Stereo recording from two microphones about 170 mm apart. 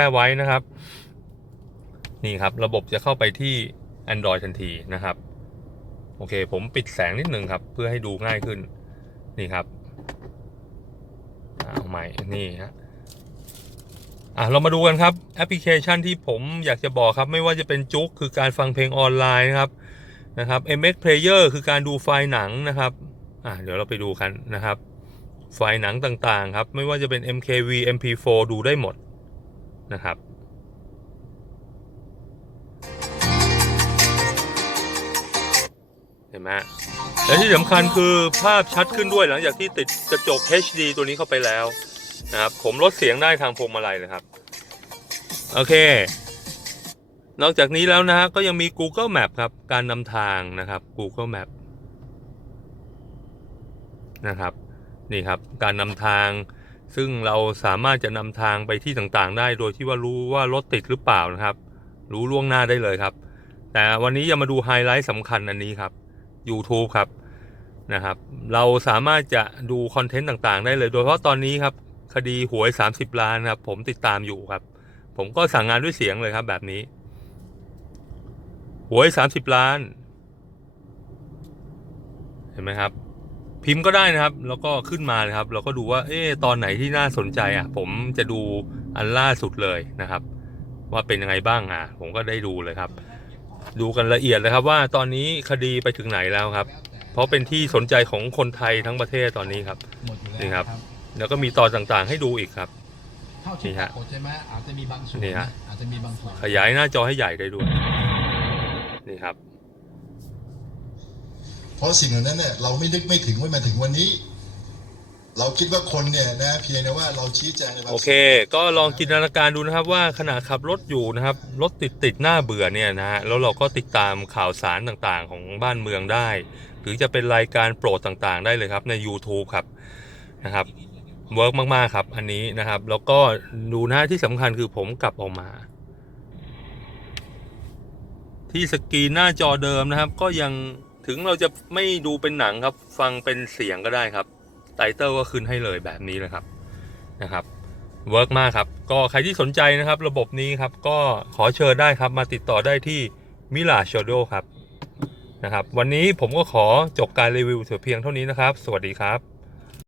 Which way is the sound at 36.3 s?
Centre (ahead or behind).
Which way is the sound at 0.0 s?
10° right (ahead or behind).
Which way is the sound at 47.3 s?
5° right (ahead or behind).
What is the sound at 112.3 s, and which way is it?
A man's voice, 20° right (ahead or behind).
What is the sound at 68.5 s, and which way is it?
A man's voice, 5° right (ahead or behind).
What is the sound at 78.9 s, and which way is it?
A man's voice, 5° right (ahead or behind).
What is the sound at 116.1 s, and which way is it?
Speech, 20° right (ahead or behind).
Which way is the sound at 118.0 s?
Centre (ahead or behind).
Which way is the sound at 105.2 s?
Centre (ahead or behind).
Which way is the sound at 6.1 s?
Centre (ahead or behind).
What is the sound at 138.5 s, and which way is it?
Speech, centre (ahead or behind).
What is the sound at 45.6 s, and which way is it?
Speech, 5° right (ahead or behind).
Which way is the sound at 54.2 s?
Centre (ahead or behind).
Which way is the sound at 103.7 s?
Centre (ahead or behind).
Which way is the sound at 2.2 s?
5° right (ahead or behind).